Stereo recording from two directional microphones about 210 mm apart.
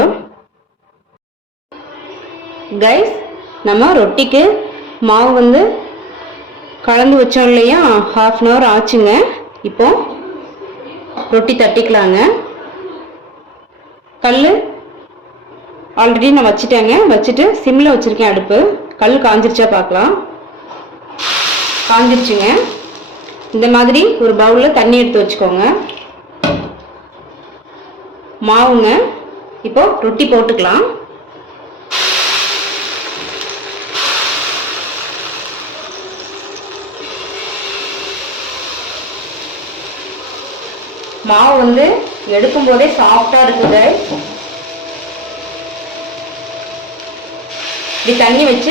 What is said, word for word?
Guys, நம்ம ரொட்டிக்கு மாவு வந்து கலந்து வச்சோம் இல்லையா, ஹாஃப் அன் ஹவர் ஆச்சுங்க. இப்போ ரொட்டி தட்டிக்கலாங்க. கல் ஆல்ரெடி நான் வச்சுட்டேங்க, வச்சுட்டு சிம்மில் வச்சுருக்கேன் அடுப்பு. கல் காஞ்சிருச்சா பார்க்கலாம். காஞ்சிருச்சுங்க. இந்த மாதிரி ஒரு பவுலில் தண்ணி எடுத்து வச்சுக்கோங்க. மாவுங்க. இப்போ ரொட்டி போட்டுக்கலாம். மாவு வந்து எடுக்கும் போதே சாஃப்டா இருக்குது. இப்படி தண்ணி வச்சு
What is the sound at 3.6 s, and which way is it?
A woman's voice, 25° right (ahead or behind).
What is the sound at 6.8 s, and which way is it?
A woman's voice, 25° right (ahead or behind).